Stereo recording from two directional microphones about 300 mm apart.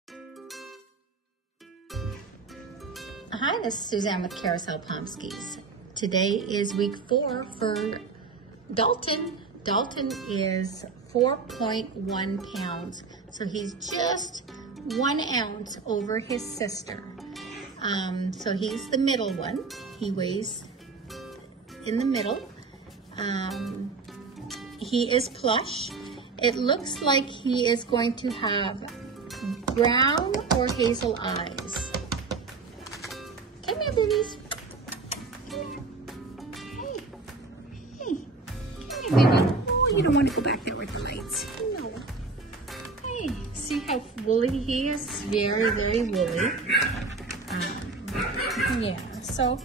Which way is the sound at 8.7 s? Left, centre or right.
Centre.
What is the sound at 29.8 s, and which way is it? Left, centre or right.
A woman's voice, centre.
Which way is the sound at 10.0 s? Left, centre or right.
Centre.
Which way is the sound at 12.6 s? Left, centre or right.
Centre.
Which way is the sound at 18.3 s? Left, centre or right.
Centre.